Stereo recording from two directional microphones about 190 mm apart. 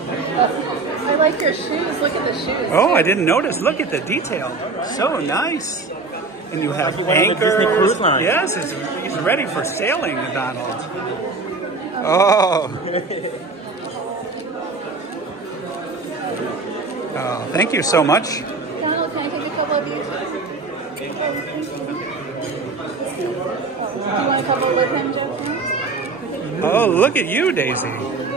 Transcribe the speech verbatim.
I like your shoes. Look at the shoes. Oh, I didn't notice. Look at the detail. So nice. And you have anchors. Cruise line. Yes, it's, he's ready for sailing, Donald. Oh. Oh, thank you so much. Donald, can I take a couple of you? Oh, do you want a couple with him, Jeff? Oh, look at you, Daisy.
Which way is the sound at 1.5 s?
35° right (ahead or behind).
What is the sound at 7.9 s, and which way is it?
Speech, 30° left (ahead or behind).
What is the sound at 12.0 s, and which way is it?
Speech, 15° left (ahead or behind).